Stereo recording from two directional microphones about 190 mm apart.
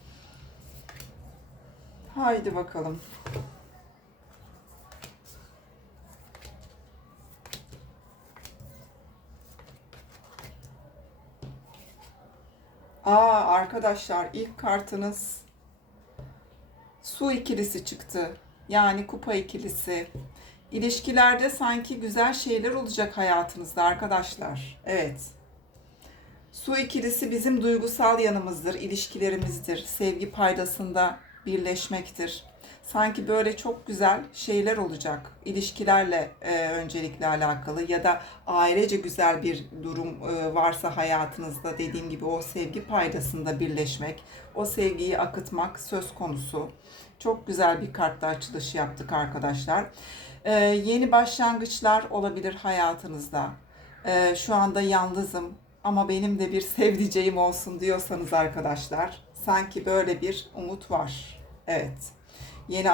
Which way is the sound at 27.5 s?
30° left (ahead or behind).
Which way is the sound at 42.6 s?
35° left (ahead or behind).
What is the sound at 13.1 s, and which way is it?
Speech, 30° left (ahead or behind).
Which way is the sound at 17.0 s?
25° left (ahead or behind).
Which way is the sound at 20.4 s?
25° left (ahead or behind).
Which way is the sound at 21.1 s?
25° left (ahead or behind).